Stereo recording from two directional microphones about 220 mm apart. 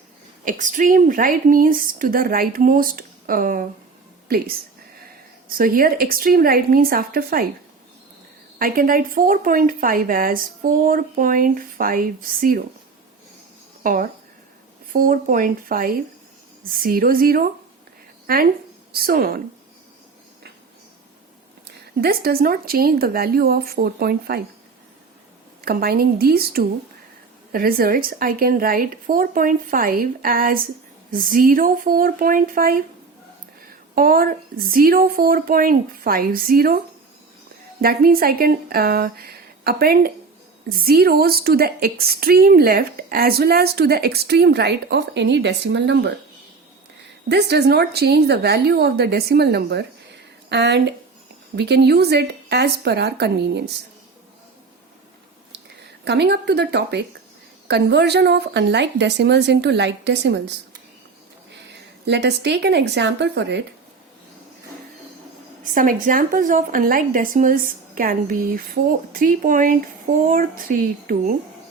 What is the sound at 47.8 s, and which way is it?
A woman's voice, 45° right (ahead or behind).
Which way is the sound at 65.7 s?
40° right (ahead or behind).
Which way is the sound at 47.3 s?
50° right (ahead or behind).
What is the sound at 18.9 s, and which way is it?
Speech, 45° right (ahead or behind).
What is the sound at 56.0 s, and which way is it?
A woman's voice, 50° right (ahead or behind).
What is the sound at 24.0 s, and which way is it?
A woman's voice, 45° right (ahead or behind).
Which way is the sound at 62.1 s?
50° right (ahead or behind).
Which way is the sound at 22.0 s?
45° right (ahead or behind).